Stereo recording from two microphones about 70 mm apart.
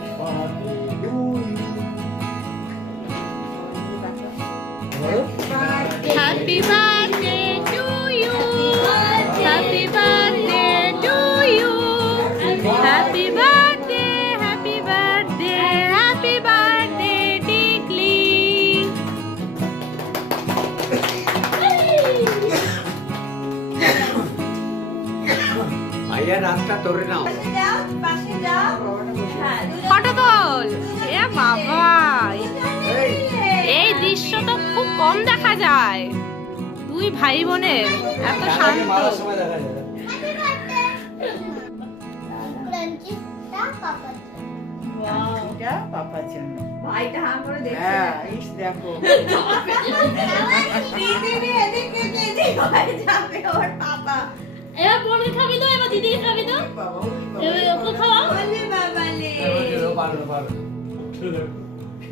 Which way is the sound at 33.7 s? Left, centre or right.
Centre.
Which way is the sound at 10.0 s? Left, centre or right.
Centre.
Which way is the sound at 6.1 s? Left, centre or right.
Centre.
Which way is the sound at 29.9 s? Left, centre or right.
Centre.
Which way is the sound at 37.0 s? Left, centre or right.
Centre.